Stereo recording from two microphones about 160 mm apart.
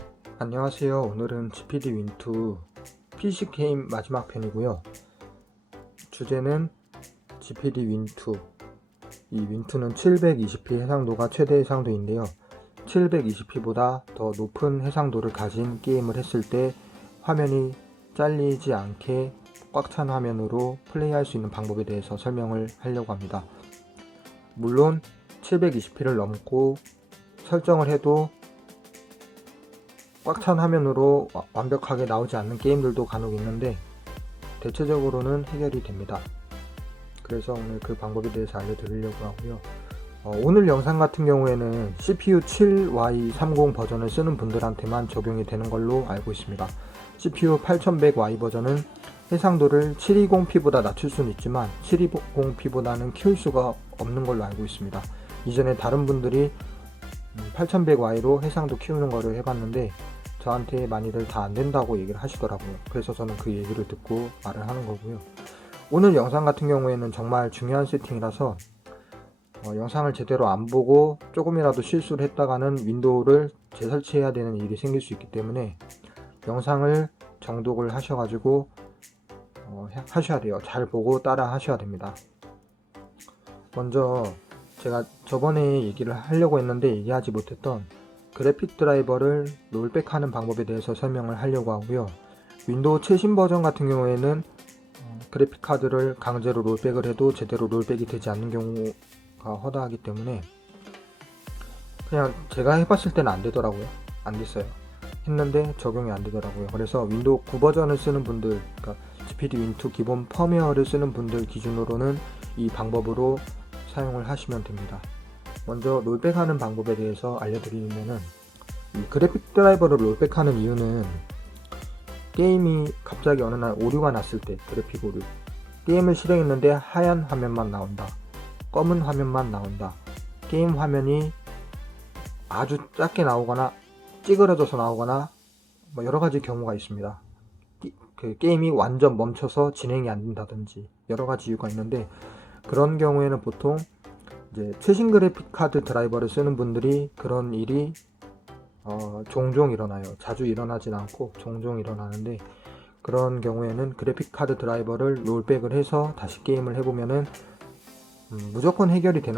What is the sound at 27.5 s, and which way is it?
Speech, 15° right (ahead or behind).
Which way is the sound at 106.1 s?
Centre (ahead or behind).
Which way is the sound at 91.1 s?
5° right (ahead or behind).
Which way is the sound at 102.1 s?
5° right (ahead or behind).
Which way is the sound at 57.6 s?
10° right (ahead or behind).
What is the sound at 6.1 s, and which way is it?
Speech, 15° right (ahead or behind).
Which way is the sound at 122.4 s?
25° right (ahead or behind).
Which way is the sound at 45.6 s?
5° right (ahead or behind).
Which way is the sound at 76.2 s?
5° right (ahead or behind).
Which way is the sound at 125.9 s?
20° right (ahead or behind).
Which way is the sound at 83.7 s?
15° right (ahead or behind).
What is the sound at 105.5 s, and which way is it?
Speech, 15° right (ahead or behind).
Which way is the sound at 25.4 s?
15° right (ahead or behind).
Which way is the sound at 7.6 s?
20° right (ahead or behind).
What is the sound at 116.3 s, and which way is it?
Speech, centre (ahead or behind).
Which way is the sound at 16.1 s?
15° right (ahead or behind).